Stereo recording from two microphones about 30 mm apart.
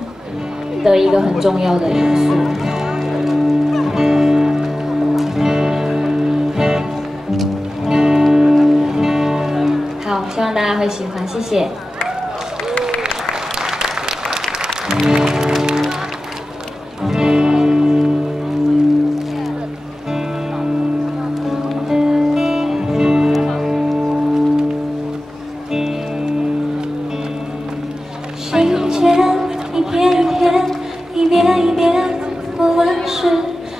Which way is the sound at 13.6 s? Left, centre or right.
Centre.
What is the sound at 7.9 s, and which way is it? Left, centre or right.
Music, right.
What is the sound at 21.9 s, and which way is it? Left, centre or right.
Music, centre.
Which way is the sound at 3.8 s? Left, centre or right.
Centre.